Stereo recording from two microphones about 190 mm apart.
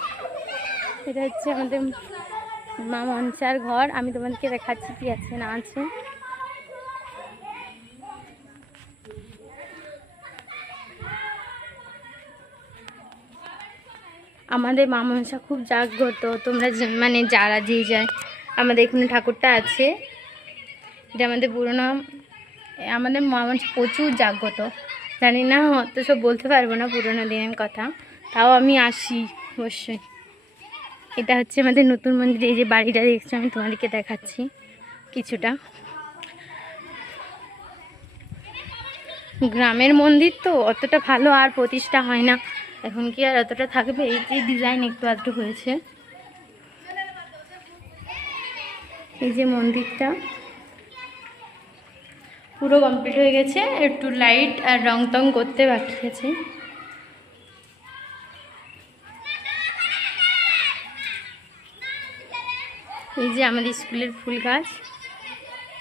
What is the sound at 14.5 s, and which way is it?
A woman's voice, 10° right (ahead or behind).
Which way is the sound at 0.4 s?
45° left (ahead or behind).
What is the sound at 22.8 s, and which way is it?
A woman's voice, 5° right (ahead or behind).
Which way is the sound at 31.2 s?
5° right (ahead or behind).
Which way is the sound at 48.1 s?
45° right (ahead or behind).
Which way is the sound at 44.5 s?
5° left (ahead or behind).